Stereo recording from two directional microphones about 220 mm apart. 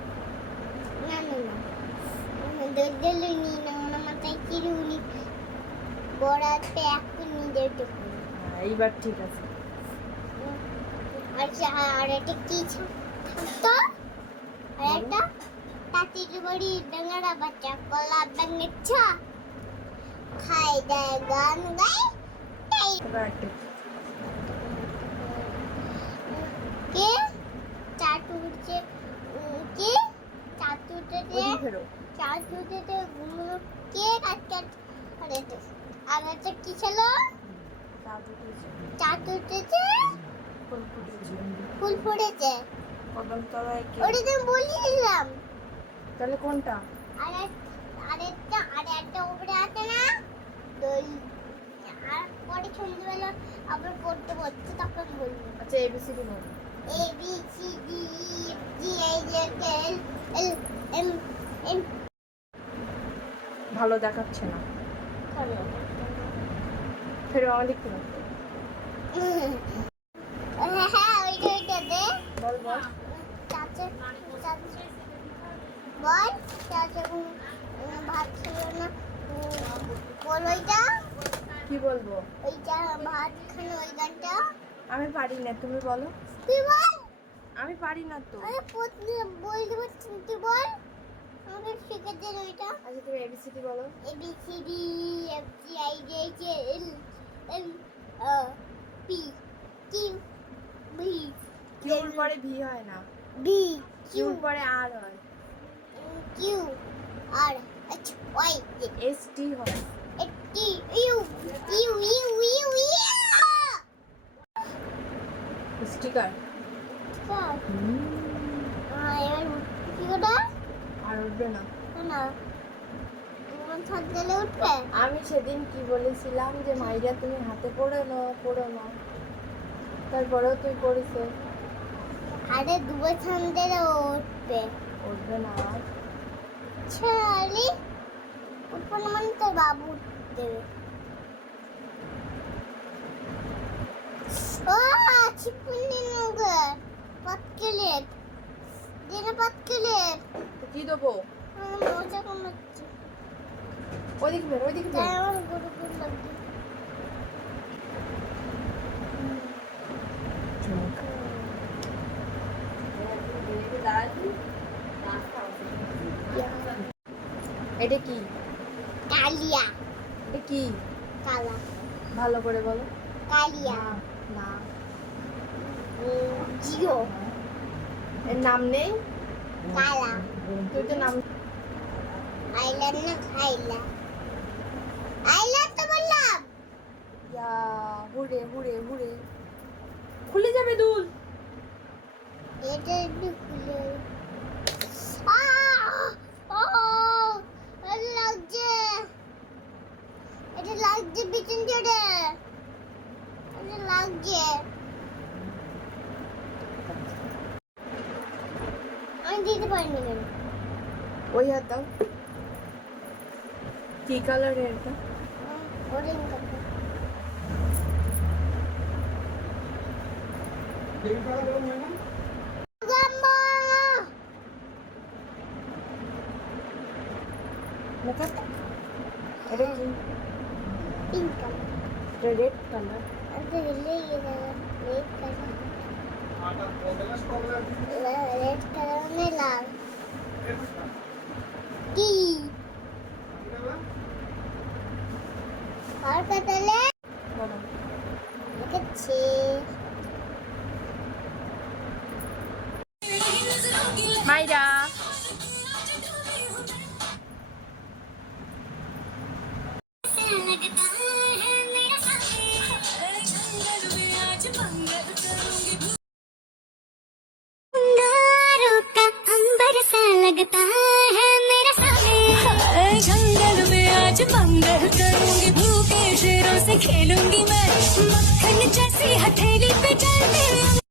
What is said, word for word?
Ano na? Dagdalo ni nang namatay কিরুনি বড়াতে এখন নিজের টুকু এইবার ঠিক আছে আচ্ছা আর এটা কি তো আর এটা তাতির বড়ি ডাঙ্গারা বাচ্চা কলা ডাঙ্গেচ্ছা খাই দেয় গান গায় তাই কে চাটুতে কে চাটুতে চাটুতে কে কাট কাট আরে তো আর এটা কি ছিল চাটুতে ফুল ফুটেছে ফুল ফুটেছে কদম তলায় কে ওটা তো বলিলাম তাহলে কোনটা আরে আরেকটা আরে একটা উপরে আছে না দই আর পরে সন্ধ্যাবেলা আবার পড়তে পড়তে তখন বলবো আচ্ছা ABCD ball A B C D E G H K L L M N ভালো দেখাচ্ছে না ভালো ফের আমাদের কি হ্যাঁ ওইটা ওইটা দে বল বল চাচা চাচা বল চাচা ভাত খেলো না বল ওইটা কি বলবো ওইটা ভাত খানো ওই গানটা আমি পারি না তুমি বলো তুই বল আমি পারি না তো আরে বলতে বলছি তুই বল আমাকে শিখে দে ওইটা আচ্ছা তুমি এবিসিডি বলো A B C D F G I J K L M O P Q V কিউর পরে ভি হয় না বি কিউর পরে আর হয় Q R H Y S T হয় S T U you you you you sticker sticker আ এর কি ওটা আর উঠবে না না কোন ছাদ দিলে উঠবে আমি সেদিন কি বলেছিলাম যে মাইরা তুমি হাতে পড়ে নাও পড়ো না তারপরেও তুই করিস আরে দুবে ছাদ দিলে উঠবে উঠবে না চালি উঠবে না মানে তো বাবু দেবে ও চিপুনি নগে পাতকেলেট দিনে পাতকেলেট কি দেবো মজা করছি ওদিকে বের ওদিকে বের আমার গুরু গুরু লাগছে চমকা এই দাঁড়ালি এটা কি কালিয়া এটা কি কালা ভালো করে বলো কালিয়া না জিও এর নাম নেই কালা তুই তো নাম আইলা না খাইলা আইলা তো বললাম ইয়া হুড়ে হুড়ে হুড়ে খুলে যাবে দুল এটা একটু খুলে আ ও লাগছে এটা লাগছে বিচিন জড়ে এটা লাগছে আমি দিতে পারিনি কেন ওই হাত দাও কি কালার এটা অরেঞ্জ কালার এই কালার দাও না গাম্বা দেখো এটা কি পিঙ্ক কালার রেড কালার এটা রেড কালার রেড কালার আটা বদলা কালার রেড কালার में लाल की और कतले अच्छे मायरा लगता है मेरा साले जंगल में आज मंगल करूंगी भूखे शेरों से खेलूंगी मैं मक्खन जैसी हथेली पे चलते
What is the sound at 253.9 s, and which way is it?
Music, 20° right (ahead or behind).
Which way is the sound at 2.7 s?
20° left (ahead or behind).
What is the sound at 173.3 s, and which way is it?
A child's voice, 20° left (ahead or behind).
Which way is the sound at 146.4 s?
15° left (ahead or behind).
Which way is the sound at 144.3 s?
15° left (ahead or behind).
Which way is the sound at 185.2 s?
15° left (ahead or behind).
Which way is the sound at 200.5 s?
20° left (ahead or behind).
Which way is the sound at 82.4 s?
15° left (ahead or behind).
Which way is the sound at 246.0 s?
15° left (ahead or behind).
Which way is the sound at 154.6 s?
15° left (ahead or behind).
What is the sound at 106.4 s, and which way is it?
A woman's voice, 20° left (ahead or behind).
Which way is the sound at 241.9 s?
20° left (ahead or behind).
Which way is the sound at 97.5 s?
20° left (ahead or behind).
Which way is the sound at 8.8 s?
20° left (ahead or behind).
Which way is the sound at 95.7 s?
20° left (ahead or behind).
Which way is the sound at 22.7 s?
20° left (ahead or behind).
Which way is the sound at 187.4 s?
15° left (ahead or behind).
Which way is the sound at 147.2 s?
15° left (ahead or behind).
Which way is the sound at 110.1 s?
15° left (ahead or behind).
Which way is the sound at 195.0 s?
15° left (ahead or behind).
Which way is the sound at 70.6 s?
15° left (ahead or behind).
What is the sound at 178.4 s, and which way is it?
A child's voice, 20° left (ahead or behind).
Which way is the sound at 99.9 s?
15° left (ahead or behind).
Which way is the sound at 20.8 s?
15° left (ahead or behind).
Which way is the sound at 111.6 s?
20° left (ahead or behind).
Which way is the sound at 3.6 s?
20° left (ahead or behind).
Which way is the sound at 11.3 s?
20° left (ahead or behind).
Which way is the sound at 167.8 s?
15° left (ahead or behind).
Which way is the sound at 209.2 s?
15° left (ahead or behind).